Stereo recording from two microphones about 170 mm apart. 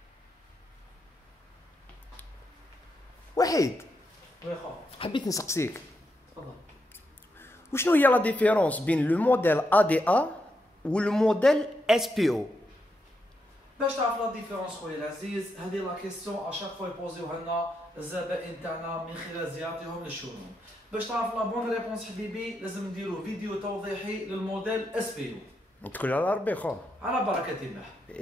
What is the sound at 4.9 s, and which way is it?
Speech, 35° left (ahead or behind).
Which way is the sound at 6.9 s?
15° left (ahead or behind).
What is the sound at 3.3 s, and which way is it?
A man's voice, 20° left (ahead or behind).